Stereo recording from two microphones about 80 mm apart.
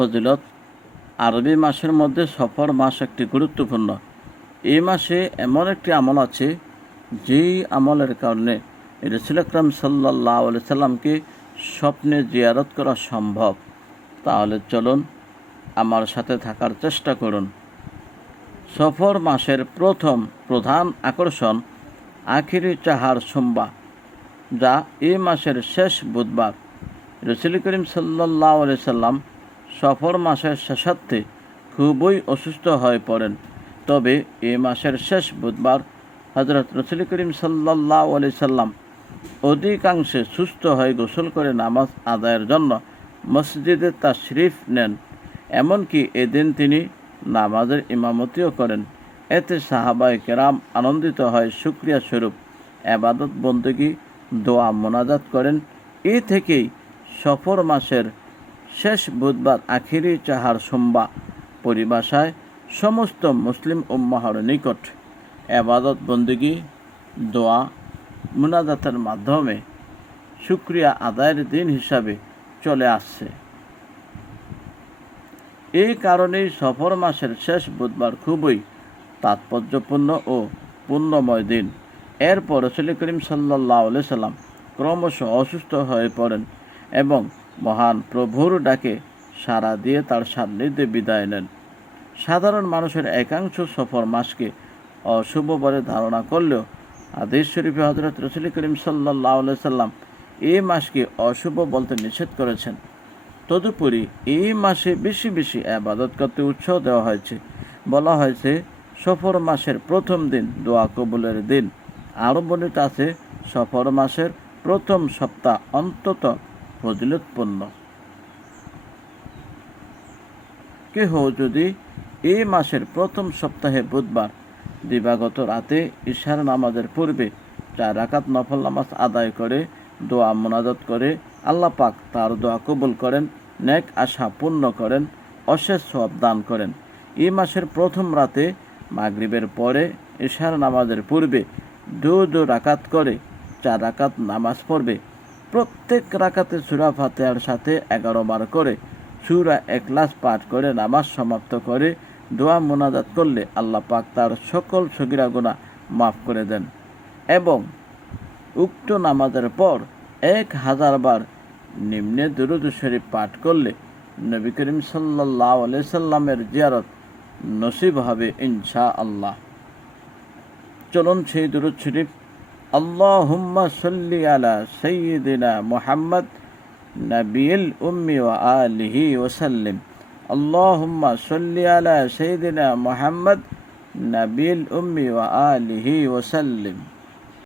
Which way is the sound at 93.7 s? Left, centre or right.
Right.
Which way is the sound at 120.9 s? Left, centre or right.
Right.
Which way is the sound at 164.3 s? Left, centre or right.
Right.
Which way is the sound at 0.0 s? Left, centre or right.
Centre.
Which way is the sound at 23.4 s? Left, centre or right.
Right.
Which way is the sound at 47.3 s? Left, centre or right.
Right.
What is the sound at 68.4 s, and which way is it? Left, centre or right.
Speech, right.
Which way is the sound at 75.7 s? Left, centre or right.
Right.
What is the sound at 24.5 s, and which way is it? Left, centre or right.
Speech, right.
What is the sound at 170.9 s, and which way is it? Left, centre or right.
A man's voice, right.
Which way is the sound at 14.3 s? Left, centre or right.
Centre.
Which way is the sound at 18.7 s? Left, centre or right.
Centre.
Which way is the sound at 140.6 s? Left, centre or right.
Right.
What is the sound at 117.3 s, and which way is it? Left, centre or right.
Speech, right.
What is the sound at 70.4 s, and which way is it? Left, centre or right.
Speech, right.